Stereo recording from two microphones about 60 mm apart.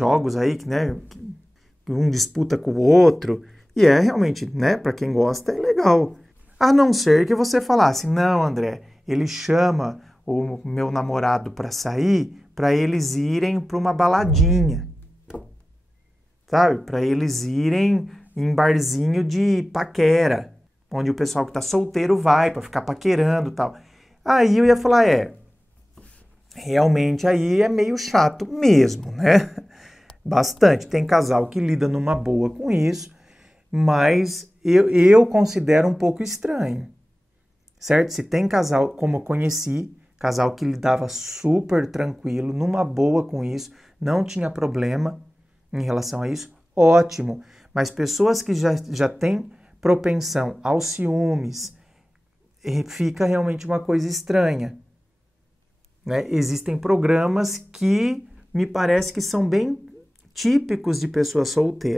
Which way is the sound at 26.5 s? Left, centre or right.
Centre.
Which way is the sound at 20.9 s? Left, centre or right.
Centre.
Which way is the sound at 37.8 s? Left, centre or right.
Centre.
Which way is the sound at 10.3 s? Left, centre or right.
Centre.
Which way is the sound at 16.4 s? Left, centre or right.
Centre.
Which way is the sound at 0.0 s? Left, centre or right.
Centre.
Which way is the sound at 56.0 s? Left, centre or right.
Centre.